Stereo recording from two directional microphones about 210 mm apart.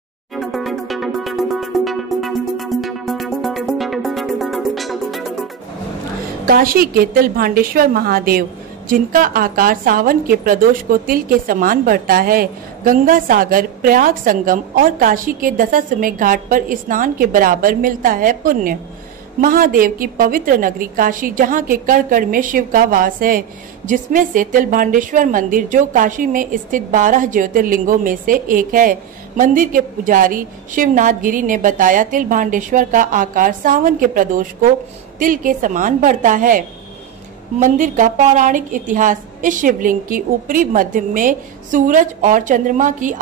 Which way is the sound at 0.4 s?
Centre (ahead or behind).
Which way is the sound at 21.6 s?
40° right (ahead or behind).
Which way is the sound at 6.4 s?
45° right (ahead or behind).